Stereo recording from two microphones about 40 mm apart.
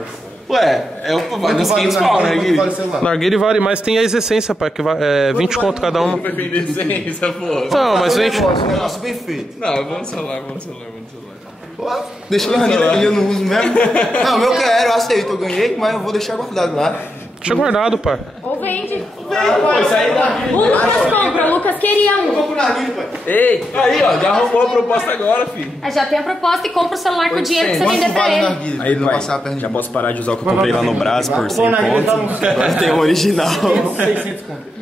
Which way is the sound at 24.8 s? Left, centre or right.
Left.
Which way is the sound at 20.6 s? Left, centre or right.
Left.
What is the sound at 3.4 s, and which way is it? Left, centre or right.
Speech, centre.